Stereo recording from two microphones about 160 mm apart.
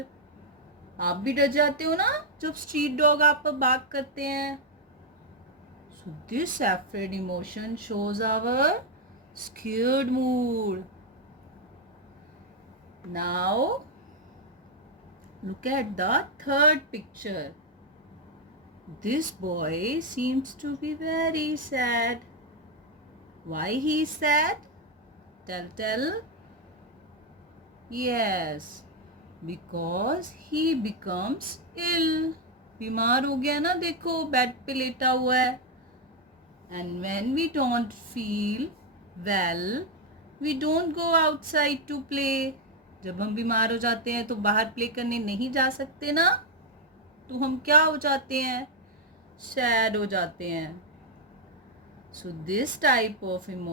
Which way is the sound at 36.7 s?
55° right (ahead or behind).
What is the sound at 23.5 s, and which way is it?
Speech, 60° right (ahead or behind).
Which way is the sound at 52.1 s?
60° right (ahead or behind).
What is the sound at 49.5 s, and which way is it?
Speech, 80° right.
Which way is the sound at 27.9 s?
65° right (ahead or behind).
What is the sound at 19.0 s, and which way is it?
Speech, 55° right (ahead or behind).